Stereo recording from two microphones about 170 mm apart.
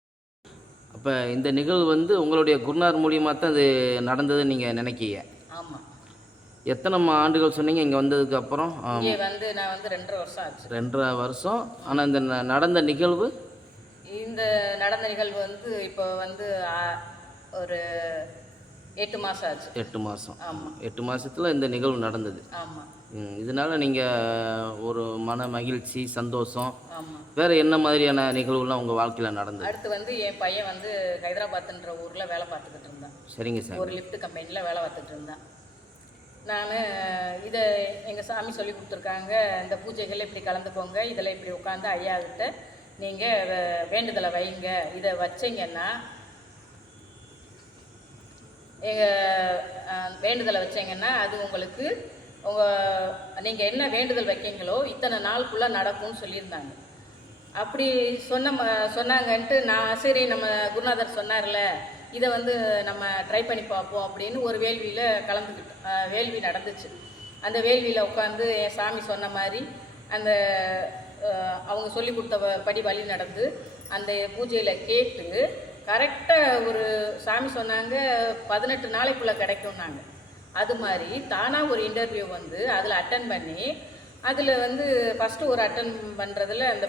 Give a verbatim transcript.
அப்போ இந்த நிகழ்வு வந்து உங்களுடைய குருநாதர் மூலியமாக தான் இது நடந்ததுன்னு நீங்கள் நினைக்கிங்க? ஆமாம். எத்தனை ஆண்டுகள் சொன்னீங்க இங்கே வந்ததுக்கு அப்புறம்? இங்கே வந்து நான் வந்து ரெண்டரை வருஷம் ஆச்சு. ரெண்டரை வருஷம். ஆனால் இந்த நடந்த நிகழ்வு இந்த நடந்த நிகழ்வு வந்து இப்போ வந்து ஒரு எட்டு மாதம் ஆச்சு. எட்டு மாதம். ஆமாம். எட்டு மாதத்தில் இந்த நிகழ்வு நடந்தது. ஆமாம். இதனால் நீங்கள் ஒரு மன மகிழ்ச்சி, சந்தோஷம், வேறு என்ன மாதிரியான நிகழ்வுலாம் உங்கள் வாழ்க்கையில் நடந்தது? அடுத்து வந்து என் பையன் வந்து ஹைதராபாத்ன்ற ஊரில் வேலை பார்த்துக்கிட்டு இருந்தான். சரிங்க சார். ஒரு லிஃப்ட் கம்பெனியில் வேலை பார்த்துக்கிட்டு இருந்தான். நான் இதை எங்கள் சாமி சொல்லி கொடுத்துருக்காங்க, இந்த பூஜைகளில் இப்படி கலந்துக்கோங்க, இதில் இப்படி உட்காந்து ஐயாக்கிட்ட நீங்கள் வேண்டுதலை வைங்க, இதை வச்சிங்கன்னா எங்கள் வேண்டுதலை வச்சிங்கன்னா அது உங்களுக்கு உங்கள் நீங்கள் என்ன வேண்டுதல் வைக்கிங்களோ இத்தனை நாளுக்குள்ளே நடக்கும்னு சொல்லியிருந்தாங்க. அப்படி சொன்ன சொன்னாங்கன்ட்டு நான் சரி நம்ம குருநாதர் சொன்னார்ல இதை வந்து நம்ம ட்ரை பண்ணி பார்ப்போம் அப்படின்னு ஒரு வேள்வியில் கலந்துக்கிட்டோம். வேள்வி நடந்துச்சு. அந்த வேள்வியில் உட்காந்து என் சாமி சொன்ன மாதிரி அந்த அவங்க சொல்லி கொடுத்த படி வழி நடந்து அந்த பூஜையில் கேட்டு கரெக்டாக ஒரு சாமி சொன்னாங்க பதினெட்டு நாளைக்குள்ளே கிடைக்கும்னாங்க. அது மாதிரி தானாக ஒரு இன்டர்வியூ வந்து அதில் அட்டன் பண்ணி அதில் வந்து ஃபஸ்ட்டு ஒரு அட்டன் பண்ணுறதுல அந்த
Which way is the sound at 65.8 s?
20° left (ahead or behind).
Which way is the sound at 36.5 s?
20° left (ahead or behind).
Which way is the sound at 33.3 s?
10° right (ahead or behind).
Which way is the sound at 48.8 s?
20° left (ahead or behind).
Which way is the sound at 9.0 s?
20° left (ahead or behind).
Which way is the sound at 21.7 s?
5° right (ahead or behind).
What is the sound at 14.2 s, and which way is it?
A woman's voice, 20° left (ahead or behind).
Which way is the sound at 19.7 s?
5° right (ahead or behind).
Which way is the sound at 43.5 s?
20° left (ahead or behind).